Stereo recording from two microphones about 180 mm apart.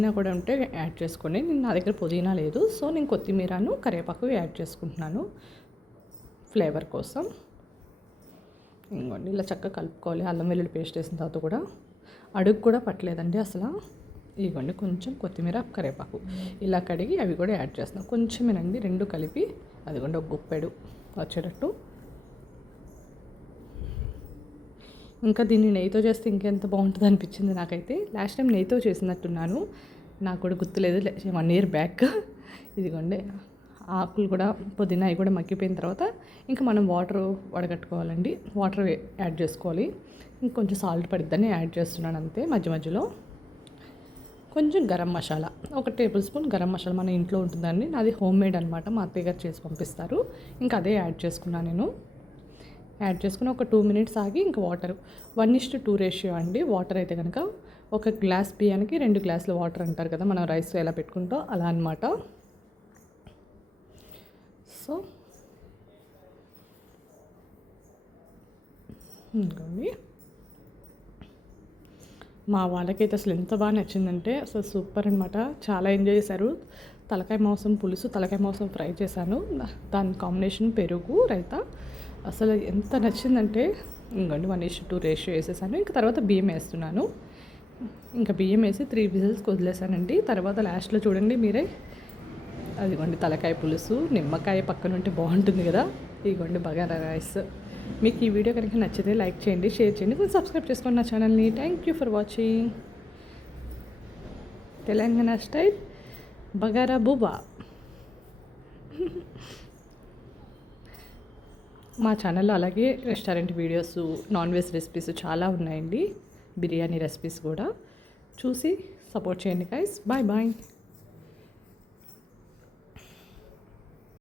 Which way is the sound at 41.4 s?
Centre (ahead or behind).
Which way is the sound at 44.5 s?
Centre (ahead or behind).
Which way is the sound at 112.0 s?
5° left (ahead or behind).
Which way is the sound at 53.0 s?
Centre (ahead or behind).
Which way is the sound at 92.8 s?
Centre (ahead or behind).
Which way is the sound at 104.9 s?
5° left (ahead or behind).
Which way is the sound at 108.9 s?
5° right (ahead or behind).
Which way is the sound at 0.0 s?
Centre (ahead or behind).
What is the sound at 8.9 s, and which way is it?
A woman's voice, 5° right (ahead or behind).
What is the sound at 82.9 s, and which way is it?
A woman's voice, centre (ahead or behind).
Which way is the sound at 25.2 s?
10° left (ahead or behind).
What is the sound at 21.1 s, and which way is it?
A woman's voice, 10° left (ahead or behind).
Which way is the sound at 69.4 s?
Centre (ahead or behind).